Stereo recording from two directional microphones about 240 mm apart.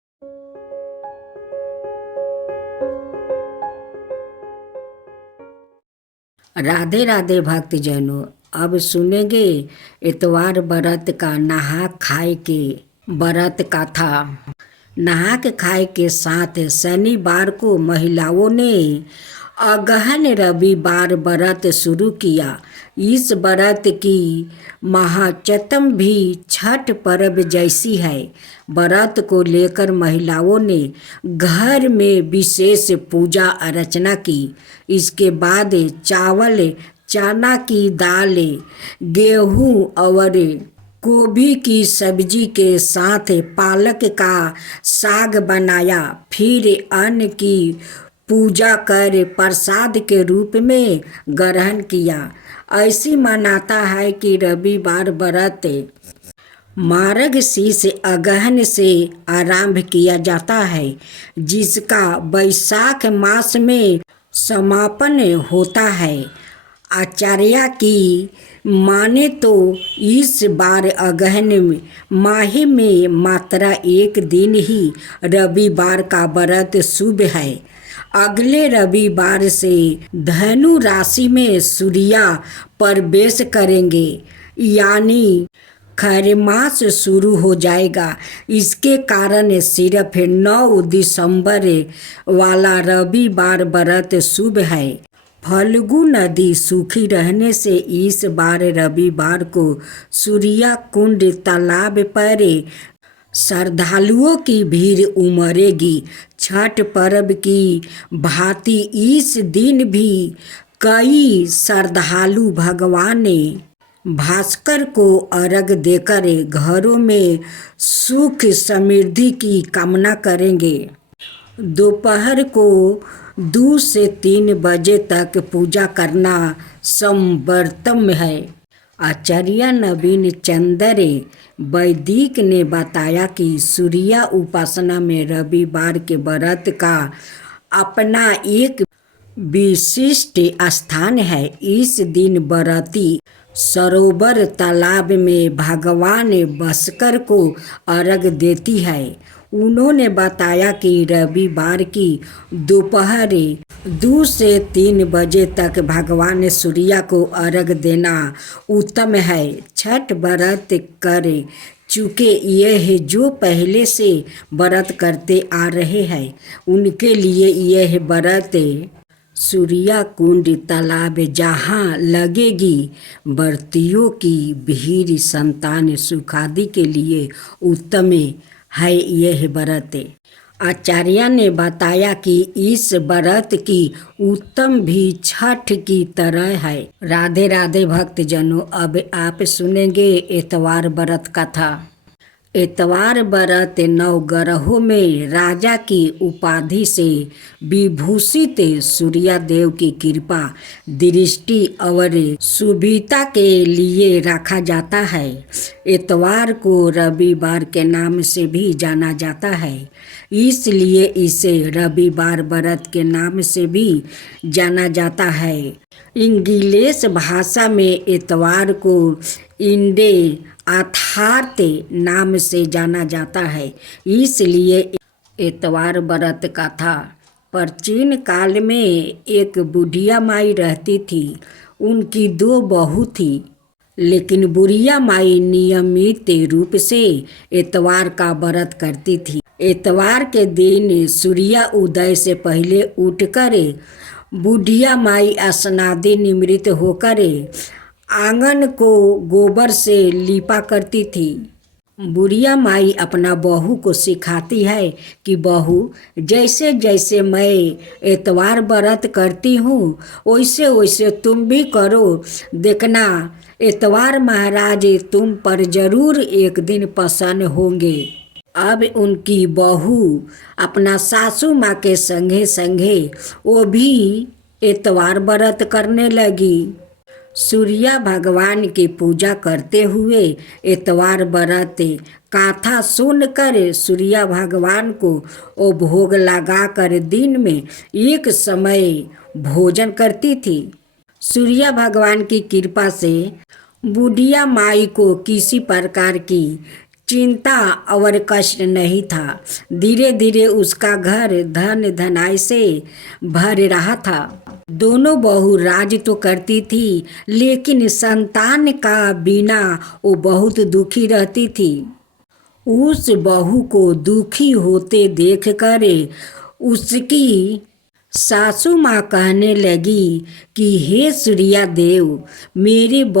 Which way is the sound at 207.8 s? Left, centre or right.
Left.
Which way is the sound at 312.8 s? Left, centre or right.
Left.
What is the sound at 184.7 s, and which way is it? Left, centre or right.
Speech, left.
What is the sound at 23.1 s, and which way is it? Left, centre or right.
Speech, left.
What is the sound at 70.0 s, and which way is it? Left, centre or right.
Speech, left.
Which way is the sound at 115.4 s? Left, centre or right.
Left.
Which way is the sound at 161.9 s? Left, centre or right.
Left.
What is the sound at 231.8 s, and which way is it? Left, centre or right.
A woman's voice, left.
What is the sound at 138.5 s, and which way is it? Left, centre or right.
Speech, left.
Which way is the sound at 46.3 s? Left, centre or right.
Left.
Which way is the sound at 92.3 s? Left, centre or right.
Left.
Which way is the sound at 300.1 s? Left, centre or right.
Left.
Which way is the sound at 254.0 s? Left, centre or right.
Left.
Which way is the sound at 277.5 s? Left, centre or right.
Left.